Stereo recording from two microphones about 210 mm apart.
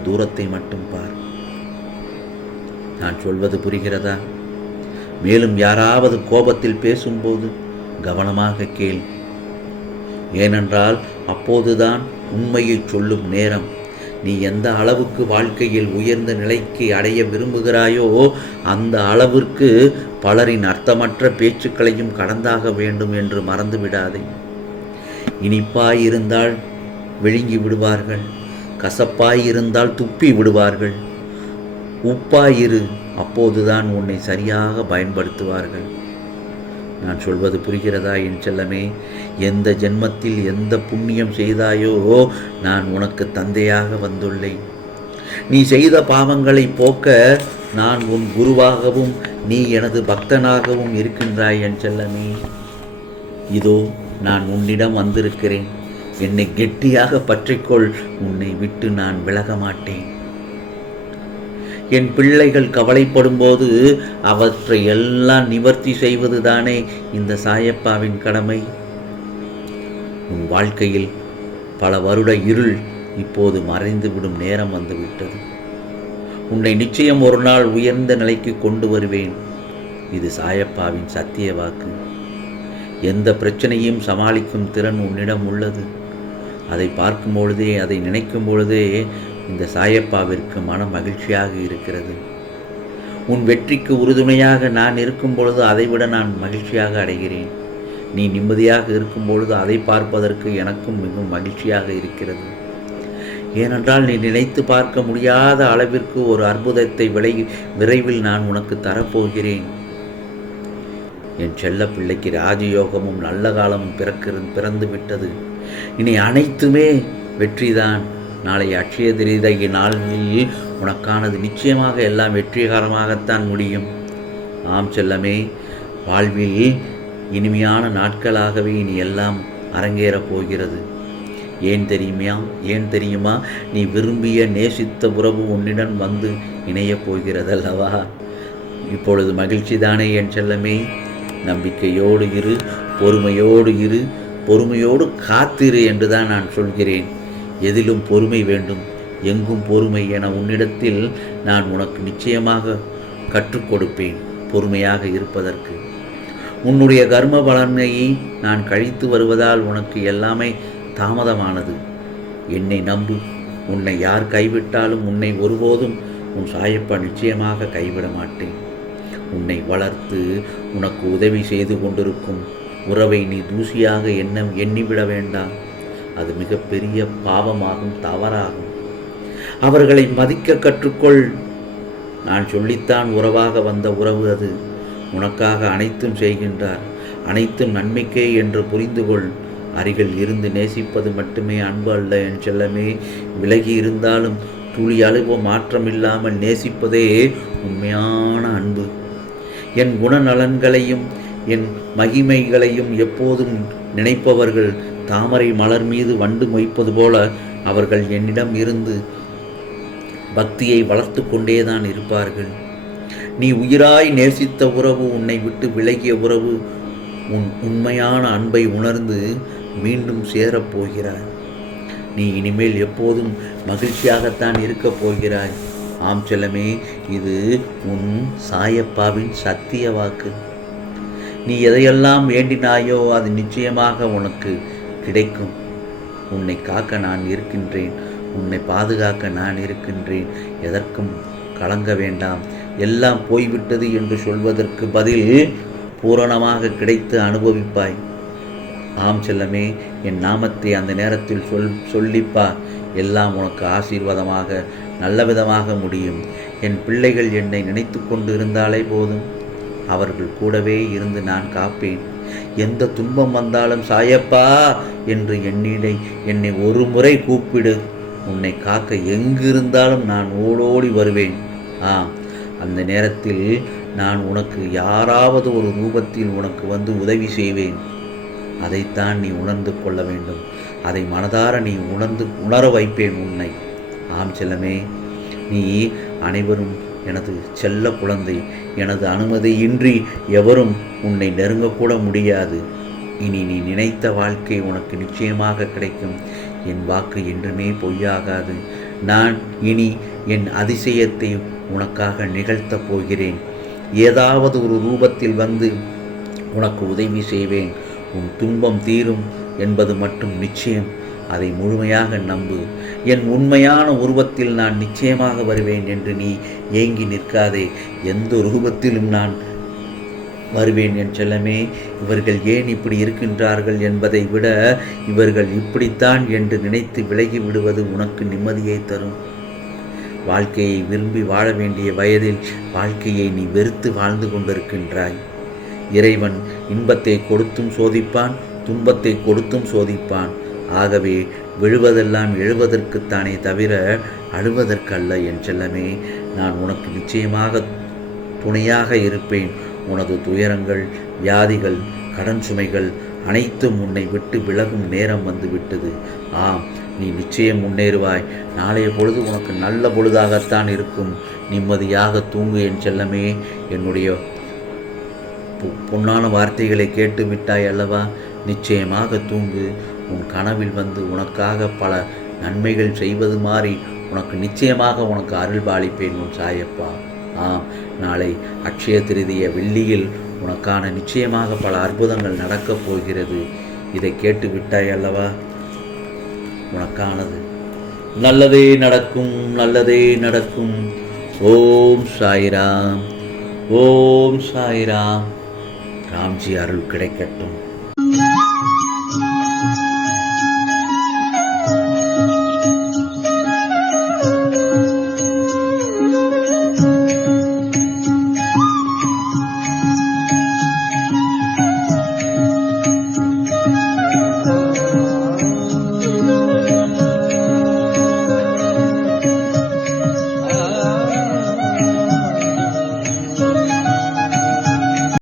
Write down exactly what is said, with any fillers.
தூரத்தை மட்டும் பார். நான் சொல்வது புரிகிறதா? மேலும் யாராவது கோபத்தில் பேசும்போது கவனமாக கேள். ஏனென்றால் அப்போதுதான் உண்மையை சொல்லும் நேரம். நீ எந்த அளவுக்கு வாழ்க்கையில் உயர்ந்த நிலைக்கு அடைய விரும்புகிறாயோ அந்த அளவிற்கு பலரின் அர்த்தமற்ற பேச்சுக்களையும் கடந்தாக வேண்டும் என்று மறந்து விடாதே. இனிப்பாய் இருந்தால் விழுங்கி விடுவார்கள், கசப்பாய் இருந்தால் துப்பி விடுவார்கள். உப்பாயிரு, அப்போதுதான் உன்னை சரியாக பயன்படுத்துவார்கள். நான் சொல்வது புரிகிறதா என் செல்லமே? எந்த ஜென்மத்தில் எந்த புண்ணியம் செய்தாயோ நான் உனக்கு தந்தையாக வந்துள்ளேன். நீ செய்த பாவங்களை போக்க நான் உன் குருவாகவும் நீ எனது பக்தனாகவும் இருக்கின்றாய் என் செல்லமே. இதோ நான் உன்னிடம் வந்திருக்கிறேன். என்னை கெட்டியாக பற்றிக்கொள், உன்னை விட்டு நான் விலக மாட்டேன். என் பிள்ளைகள் கவலைப்படும் போது அவற்றை எல்லாம் நிவர்த்தி செய்வதுதானே இந்த சாயப்பாவின் கடமை. உன் வாழ்க்கையில் பல வருட இருள் இப்போது மறைந்துவிடும் நேரம் வந்துவிட்டது. உன்னை நிச்சயம் ஒரு நாள் உயர்ந்த நிலைக்கு கொண்டு வருவேன். இது சாயப்பாவின் சத்திய வாக்கு. எந்த பிரச்சனையும் சமாளிக்கும் திறன் உன்னிடம் உள்ளது. அதை பார்க்கும் பொழுதே, அதை நினைக்கும் பொழுதே இந்த சாயப்பாவிற்கு மன மகிழ்ச்சியாக இருக்கிறது. உன் வெற்றிக்கு உறுதுணையாக நான் இருக்கும் பொழுது அதைவிட நான் மகிழ்ச்சியாக அடைகிறேன். நீ நிம்மதியாக இருக்கும் பொழுது அதை பார்ப்பதற்கு எனக்கும் மிகவும் மகிழ்ச்சியாக இருக்கிறது. ஏனென்றால் நீ நினைத்து பார்க்க முடியாத அளவிற்கு ஒரு அற்புதத்தை விளை விரைவில் நான் உனக்கு தரப்போகிறேன். என் செல்ல பிள்ளைக்கு ராஜயோகமும் நல்ல காலமும் பிறக்க பிறந்து விட்டது. இனி அனைத்துமே வெற்றிதான். நாளை அட்சய திரிதை நாளில் உனக்கானது நிச்சயமாக எல்லாம் வெற்றிகரமாகத்தான் முடியும். ஆம் செல்லமே, வாழ்வில் இனிமையான நாட்களாகவே இனி எல்லாம் அரங்கேறப் போகிறது. ஏன் தெரியுமா ஏன் தெரியுமா நீ விரும்பிய நேசித்த உறவு உன்னிடம் வந்து இணையப் போகிறதல்லவா? இப்பொழுது மகிழ்ச்சி தானே என் செல்லமே? நம்பிக்கையோடு இரு, பொறுமையோடு இரு, பொறுமையோடு காத்திரு என்றுதான் நான் சொல்கிறேன். எதிலும் பொறுமை வேண்டும், எங்கும் பொறுமை என உன்னிடத்தில் நான் உனக்கு நிச்சயமாக கற்றுக் கொடுப்பேன். பொறுமையாக இருப்பதற்கு உன்னுடைய கர்ம பலனை நான் கழித்து வருவதால் உனக்கு எல்லாமே தாமதமானது. என்னை நம்பு. உன்னை யார் கைவிட்டாலும் உன்னை ஒருபோதும் உன் சாயப்பா நிச்சயமாக கைவிட மாட்டேன். உன்னை வளர்த்து உனக்கு உதவி செய்து கொண்டிருக்கும் உறவை நீ தூசியாக எண்ண எண்ணிவிட வேண்டாம். அது மிகப்பெரிய பாவமாகும், தவறாகும். அவர்களை மதிக்க கற்றுக்கொள். நான் சொல்லித்தான் உறவாக வந்த உறவு அது. உனக்காக அனைத்தும் செய்கின்றார், அனைத்தும் நன்மைக்கே என்று புரிந்து கொள். அருகில் இருந்து நேசிப்பது மட்டுமே அன்பு அல்ல என் செல்லமே. விலகி இருந்தாலும் துளி அளவு மாற்றமில்லாமல் நேசிப்பதே உண்மையான அன்பு. என் குணநலன்களையும் என் மகிமைகளையும் எப்போதும் நினைப்பவர்கள் தாமரை மலர் மீது வண்டு மொய்ப்பது போல அவர்கள் என்னிடம் இருந்து பக்தியை வளர்த்து கொண்டேதான் இருப்பார்கள். நீ உயிராய் நேசித்த உறவு, உன்னை விட்டு விலகிய உறவு உன் உண்மையான அன்பை உணர்ந்து மீண்டும் சேரப்போகிறாய். நீ இனிமேல் எப்போதும் மகிழ்ச்சியாகத்தான் இருக்கப் போகிறாய். ஆம் செல்லமே, இது உன் சாயப்பாவின் சத்திய வாக்கு. நீ எதையெல்லாம் வேண்டினாயோ அது நிச்சயமாக உனக்கு கிடைக்கும். உன்னை காக்க நான் இருக்கின்றேன், உன்னை பாதுகாக்க நான் இருக்கின்றேன். எதற்கும் கலங்க வேண்டாம். எல்லாம் போய்விட்டது என்று சொல்வதற்கு பதில் பூரணமாக கிடைத்து அனுபவிப்பாய். ஆம் செல்லமே, என் நாமத்தை அந்த நேரத்தில் சொல் சொல்லிப்பா எல்லாம் உனக்கு ஆசீர்வாதமாக நல்ல விதமாக முடியும். என் பிள்ளைகள் என்னை நினைத்து கொண்டு இருந்தாலே போதும், அவர்கள் கூடவே இருந்து நான் காப்பேன். எந்த துன்பம் வந்தாலும் சாயப்பா என்று என்னிடை என்னை ஒரு முறை கூப்பிடு, உன்னை காக்க எங்கிருந்தாலும் நான் ஓடோடி வருவேன். ஆ அந்த நேரத்தில் நான் உனக்கு யாராவது ஒரு ரூபத்தில் உனக்கு வந்து உதவி செய்வேன். அதைத்தான் நீ உணர்ந்து கொள்ள வேண்டும். அதை மனதார நீ உணர்ந்து உணர வைப்பேன் உன்னை. ஆம் செல்லமே, நீ அனைவரும் எனது செல்ல குழந்தை. எனது அனுமதியின்றி எவரும் உன்னை நெருங்கக்கூட முடியாது. இனி நீ நினைத்த வாழ்க்கை உனக்கு நிச்சயமாக கிடைக்கும். என் வாக்கு என்றுமே பொய்யாகாது. நான் இனி என் அதிசயத்தை உனக்காக நிகழ்த்தப் போகிறேன். ஏதாவது ஒரு ரூபத்தில் வந்து உனக்கு உதவி செய்வேன். உன் துன்பம் தீரும் என்பது மட்டும் நிச்சயம். அதை முழுமையாக நம்பு. என் உண்மையான உருவத்தில் நான் நிச்சயமாக வருவேன் என்று நீ ஏங்கி நிற்காதே. எந்த ரூபத்திலும் நான் வருவேன் என் செல்லமே. இவர்கள் ஏன் இப்படி இருக்கின்றார்கள் என்பதை விட இவர்கள் இப்படித்தான் என்று நினைத்து விலகி விடுவது உனக்கு நிம்மதியை தரும். வாழ்க்கையை விரும்பி வாழ வேண்டிய வயதில் வாழ்க்கையை நீ வெறுத்து வாழ்ந்து கொண்டிருக்கின்றாய். இறைவன் இன்பத்தை கொடுத்தும் சோதிப்பான், துன்பத்தை கொடுத்தும் சோதிப்பான். ஆகவே விழுவதெல்லாம் எழுவதற்குத்தானே தவிர அழுவதற்கல்ல என் செல்லமே. நான் உனக்கு நிச்சயமாக துணையாக இருப்பேன். உனது துயரங்கள், வியாதிகள், கடன் சுமைகள் அனைத்தும் உன்னை விட்டு விலகும் நேரம் வந்துவிட்டது. ஆம், நீ நிச்சயம் முன்னேறுவாய். நாளைய பொழுது உனக்கு நல்ல பொழுதாகத்தான் இருக்கும். நிம்மதியாக தூங்கு என் செல்லமே. என்னுடைய பொன்னான வார்த்தைகளை கேட்டு விட்டாய் அல்லவா? நிச்சயமாக தூங்கு. உன் கனவில் வந்து உனக்காக பல நன்மைகள் செய்வது மாதிரி உனக்கு நிச்சயமாக உனக்கு அருள் பாலிப்பேன் உன் சாயப்பா. ஆம், நாளை அக்ஷய திருதிய வெள்ளியில் உனக்கான நிச்சயமாக பல அற்புதங்கள் நடக்கப் போகிறது. இதை கேட்டு விட்டாய் அல்லவா? உனக்கானது நல்லதே நடக்கும், நல்லதே நடக்கும். ஓம் சாய்ராம், ஓம் சாய்ராம். ராம்ஜி அருள் கிடைக்கட்டும்.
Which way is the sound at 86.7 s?
60° right (ahead or behind).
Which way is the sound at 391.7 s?
50° right (ahead or behind).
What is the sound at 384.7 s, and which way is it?
A man's voice, 70° right (ahead or behind).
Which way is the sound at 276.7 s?
55° right (ahead or behind).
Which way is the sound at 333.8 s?
60° right (ahead or behind).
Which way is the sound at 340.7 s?
60° right (ahead or behind).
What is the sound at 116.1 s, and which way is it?
Speech, 65° right (ahead or behind).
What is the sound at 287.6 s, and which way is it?
Speech, 55° right (ahead or behind).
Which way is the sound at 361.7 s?
55° right (ahead or behind).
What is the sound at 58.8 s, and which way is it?
Speech, 60° right (ahead or behind).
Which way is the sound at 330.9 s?
55° right (ahead or behind).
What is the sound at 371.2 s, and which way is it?
Speech, 60° right (ahead or behind).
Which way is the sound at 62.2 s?
65° right (ahead or behind).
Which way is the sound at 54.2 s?
90° right.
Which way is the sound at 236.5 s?
55° right (ahead or behind).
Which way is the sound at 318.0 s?
60° right (ahead or behind).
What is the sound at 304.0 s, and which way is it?
Speech, 55° right (ahead or behind).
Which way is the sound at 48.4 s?
45° right (ahead or behind).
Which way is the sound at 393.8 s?
30° right (ahead or behind).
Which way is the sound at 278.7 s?
55° right (ahead or behind).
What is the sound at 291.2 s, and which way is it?
Speech, 55° right (ahead or behind).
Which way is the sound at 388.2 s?
60° right (ahead or behind).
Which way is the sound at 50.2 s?
65° right (ahead or behind).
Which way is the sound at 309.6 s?
55° right (ahead or behind).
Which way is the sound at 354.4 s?
60° right (ahead or behind).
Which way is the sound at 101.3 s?
60° right (ahead or behind).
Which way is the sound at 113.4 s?
65° right (ahead or behind).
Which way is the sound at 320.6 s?
60° right (ahead or behind).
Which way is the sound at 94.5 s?
60° right (ahead or behind).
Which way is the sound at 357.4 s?
60° right (ahead or behind).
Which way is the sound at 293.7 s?
55° right (ahead or behind).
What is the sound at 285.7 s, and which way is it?
Speech, 55° right (ahead or behind).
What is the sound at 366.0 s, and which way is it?
Speech, 60° right (ahead or behind).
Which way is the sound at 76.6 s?
60° right (ahead or behind).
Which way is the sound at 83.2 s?
60° right (ahead or behind).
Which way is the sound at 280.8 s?
55° right (ahead or behind).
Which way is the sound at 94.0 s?
60° right (ahead or behind).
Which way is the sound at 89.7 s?
60° right (ahead or behind).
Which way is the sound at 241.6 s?
55° right (ahead or behind).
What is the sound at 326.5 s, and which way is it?
Speech, 5° right (ahead or behind).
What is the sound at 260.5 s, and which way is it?
Speech, 55° right (ahead or behind).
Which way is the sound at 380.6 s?
60° right (ahead or behind).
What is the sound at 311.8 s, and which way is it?
Speech, 55° right (ahead or behind).